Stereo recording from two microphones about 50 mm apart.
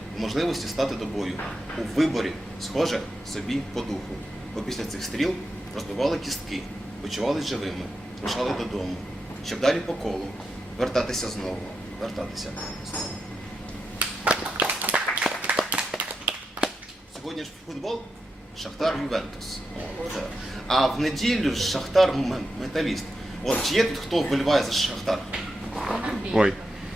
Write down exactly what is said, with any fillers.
в можливості стати до бою, у виборі схожих собі по духу. Бо після цих стріл розбивали кістки, почувались живими, рушали додому, щоб далі по колу вертатися знову, вертатися знову. Сьогодні ж футбол Шахтар Ювентус. А в неділю Шахтар Металіст. От, чи є тут хто вболіває за Шахтар? Ой.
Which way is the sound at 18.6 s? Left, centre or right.
Centre.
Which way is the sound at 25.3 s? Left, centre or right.
Centre.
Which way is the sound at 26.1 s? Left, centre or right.
Centre.